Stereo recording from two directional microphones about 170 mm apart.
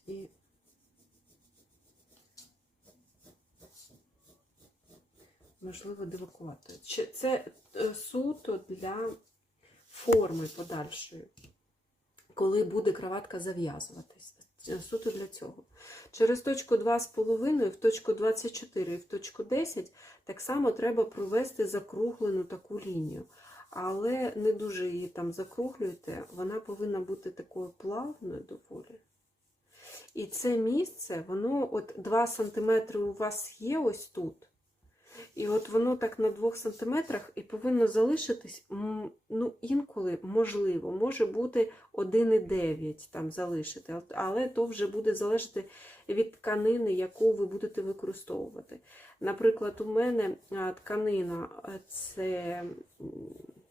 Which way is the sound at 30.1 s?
20° left (ahead or behind).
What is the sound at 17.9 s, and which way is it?
Speech, 15° left (ahead or behind).